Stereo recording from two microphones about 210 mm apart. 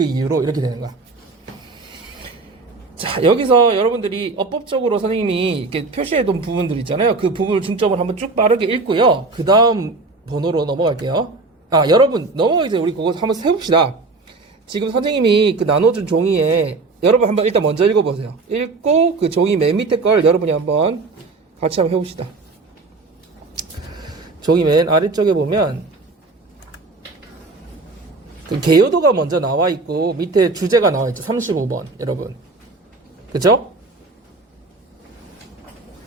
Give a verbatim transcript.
이유로 이렇게 되는 거야. 자, 여기서 여러분들이 어법적으로 선생님이 이렇게 표시해둔 부분들 있잖아요. 그 부분을 중점을 한번 쭉 빠르게 읽고요. 그 다음 번호로 넘어갈게요. 아, 여러분, 넘어가기 전에 우리 그거 한번 세봅시다. 지금 선생님이 그 나눠준 종이에 여러분 한번 일단 먼저 읽어보세요. 읽고 그 종이 맨 밑에 걸 여러분이 한번 같이 한번 해봅시다. 종이 맨 아래쪽에 보면 그 개요도가 먼저 나와 있고 밑에 주제가 나와 있죠. 삼십오 번 여러분. 그죠?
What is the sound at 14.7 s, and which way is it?
Speech, 25° right (ahead or behind).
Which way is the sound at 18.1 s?
30° right (ahead or behind).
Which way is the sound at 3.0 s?
25° right (ahead or behind).